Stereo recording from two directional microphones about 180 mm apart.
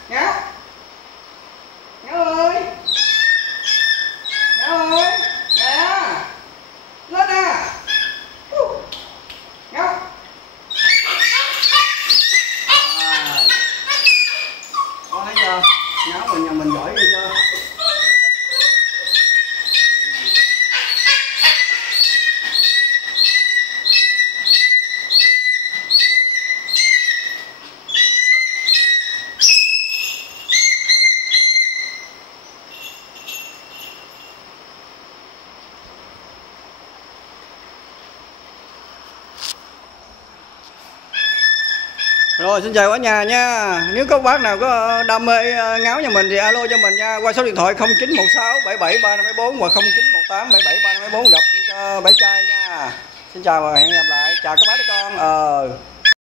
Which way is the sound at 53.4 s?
15° right (ahead or behind).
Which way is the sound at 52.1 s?
25° right (ahead or behind).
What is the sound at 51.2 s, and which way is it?
Fowl, 25° right (ahead or behind).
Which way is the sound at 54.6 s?
30° right (ahead or behind).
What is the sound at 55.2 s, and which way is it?
Speech, 15° right (ahead or behind).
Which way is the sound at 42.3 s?
Centre (ahead or behind).